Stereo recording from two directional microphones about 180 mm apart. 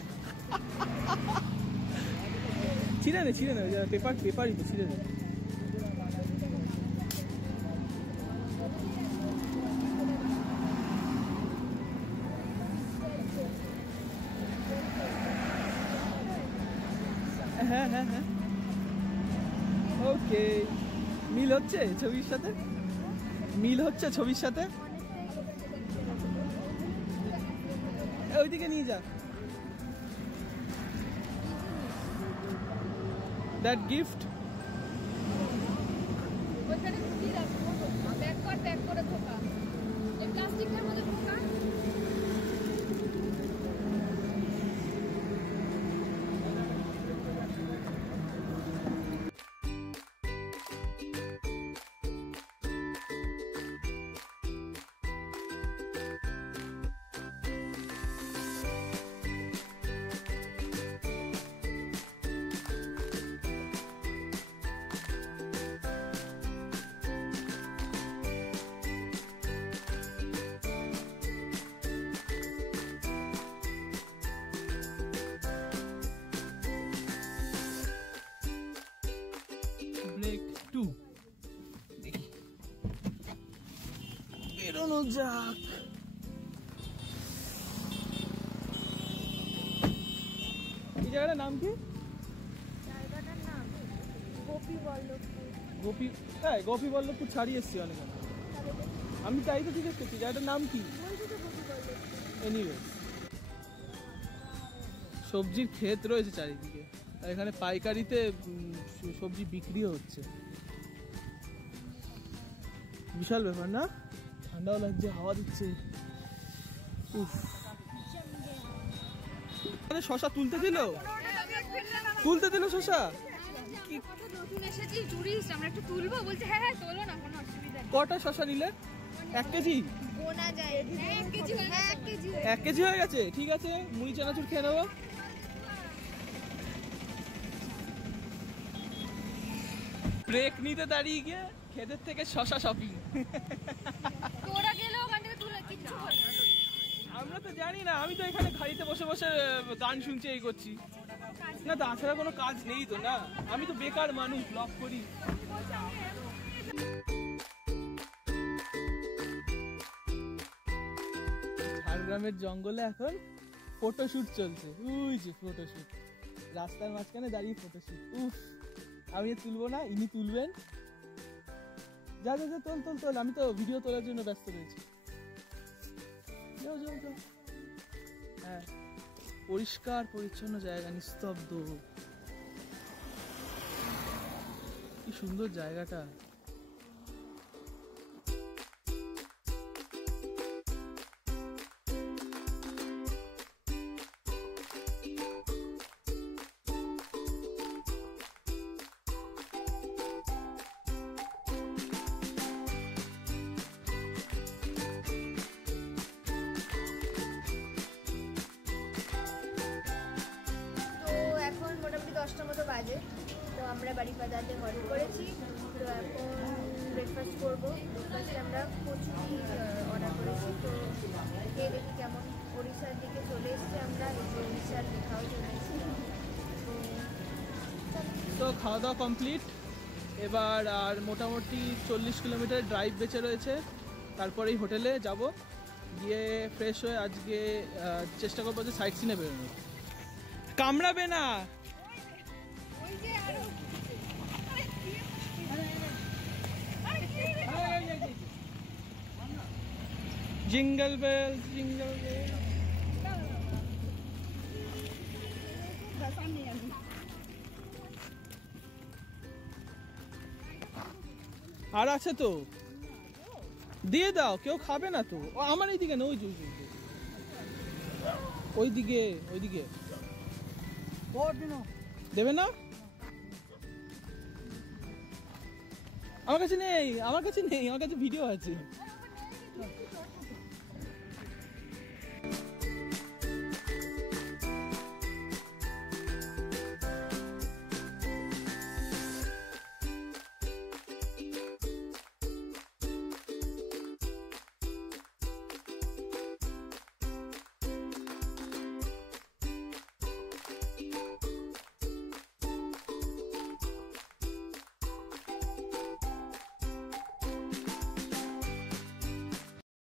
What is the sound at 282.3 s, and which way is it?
Music, centre (ahead or behind).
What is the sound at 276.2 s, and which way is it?
Speech, 5° left (ahead or behind).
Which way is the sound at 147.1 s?
10° left (ahead or behind).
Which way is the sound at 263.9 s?
Centre (ahead or behind).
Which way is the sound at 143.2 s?
5° left (ahead or behind).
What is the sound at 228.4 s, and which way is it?
Speech, 5° right (ahead or behind).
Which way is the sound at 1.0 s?
Centre (ahead or behind).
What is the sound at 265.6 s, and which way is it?
A man's voice, 30° right (ahead or behind).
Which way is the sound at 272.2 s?
25° right (ahead or behind).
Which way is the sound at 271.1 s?
5° right (ahead or behind).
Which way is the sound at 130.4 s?
15° right (ahead or behind).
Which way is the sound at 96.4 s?
5° left (ahead or behind).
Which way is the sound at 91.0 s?
5° right (ahead or behind).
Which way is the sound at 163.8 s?
20° left (ahead or behind).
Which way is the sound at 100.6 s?
75° left (ahead or behind).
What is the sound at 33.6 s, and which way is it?
Speech, 5° right (ahead or behind).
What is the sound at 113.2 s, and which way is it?
Speech, 15° right (ahead or behind).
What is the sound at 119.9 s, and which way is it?
Speech, centre (ahead or behind).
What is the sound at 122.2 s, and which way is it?
Speech, 15° right (ahead or behind).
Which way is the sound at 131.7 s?
20° right (ahead or behind).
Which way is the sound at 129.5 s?
35° right (ahead or behind).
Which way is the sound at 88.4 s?
20° left (ahead or behind).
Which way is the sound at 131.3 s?
45° right (ahead or behind).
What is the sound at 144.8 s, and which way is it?
Music, 15° right (ahead or behind).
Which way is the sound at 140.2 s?
5° left (ahead or behind).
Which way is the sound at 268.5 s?
25° right (ahead or behind).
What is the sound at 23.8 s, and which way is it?
Speech, 5° right (ahead or behind).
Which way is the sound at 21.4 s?
10° right (ahead or behind).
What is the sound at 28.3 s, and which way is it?
Speech, 15° right (ahead or behind).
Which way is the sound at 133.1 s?
25° right (ahead or behind).